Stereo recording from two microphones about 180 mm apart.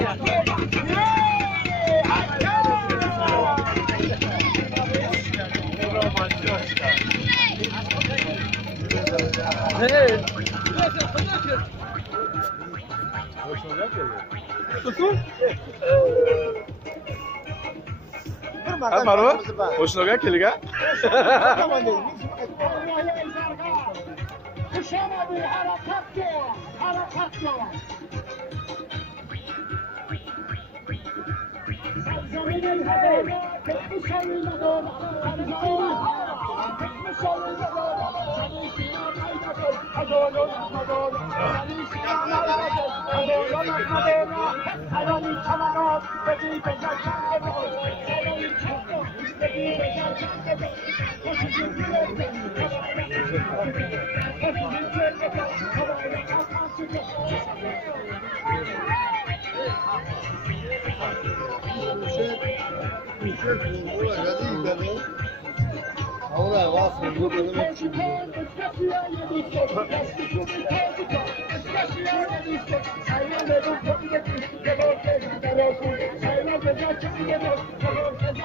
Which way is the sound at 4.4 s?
55° left (ahead or behind).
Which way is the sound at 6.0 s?
45° left (ahead or behind).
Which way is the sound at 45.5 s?
10° right (ahead or behind).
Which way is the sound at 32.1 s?
55° left (ahead or behind).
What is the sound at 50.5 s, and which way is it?
Children playing, 50° left (ahead or behind).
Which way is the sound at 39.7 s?
15° left (ahead or behind).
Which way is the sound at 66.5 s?
70° right (ahead or behind).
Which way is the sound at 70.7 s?
55° left (ahead or behind).